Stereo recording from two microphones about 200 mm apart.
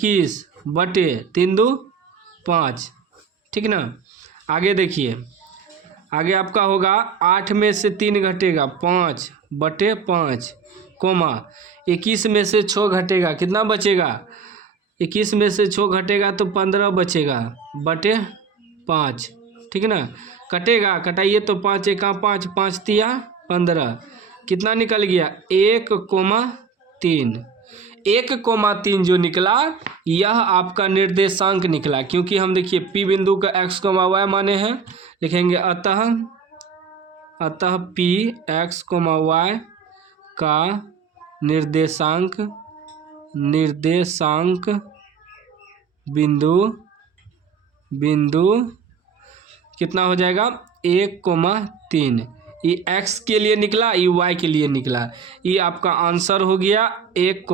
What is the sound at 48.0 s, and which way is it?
Speech, 35° right (ahead or behind).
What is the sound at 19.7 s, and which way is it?
Speech, 40° right (ahead or behind).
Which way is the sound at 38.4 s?
35° right (ahead or behind).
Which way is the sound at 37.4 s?
35° right (ahead or behind).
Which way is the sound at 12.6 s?
15° right (ahead or behind).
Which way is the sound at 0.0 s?
40° right (ahead or behind).